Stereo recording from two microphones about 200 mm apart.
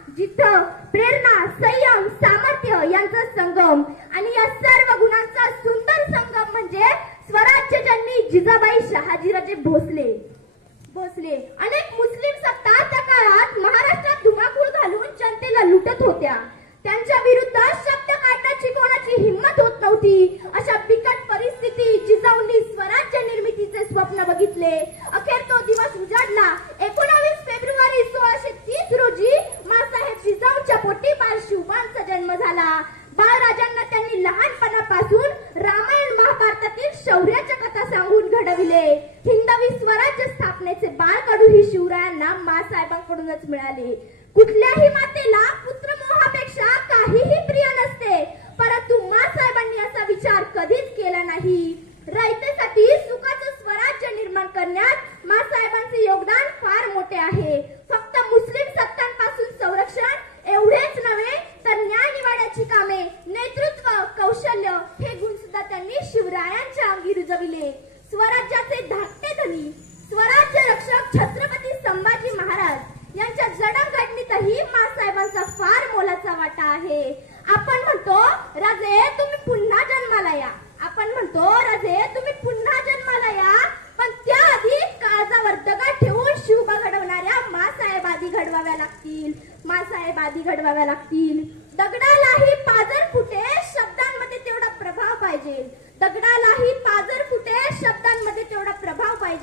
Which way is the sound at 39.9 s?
40° left (ahead or behind).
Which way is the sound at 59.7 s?
40° left (ahead or behind).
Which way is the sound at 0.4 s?
35° left (ahead or behind).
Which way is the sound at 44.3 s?
45° left (ahead or behind).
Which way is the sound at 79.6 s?
40° left (ahead or behind).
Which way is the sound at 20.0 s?
40° left (ahead or behind).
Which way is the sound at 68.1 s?
40° left (ahead or behind).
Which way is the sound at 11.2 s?
40° left (ahead or behind).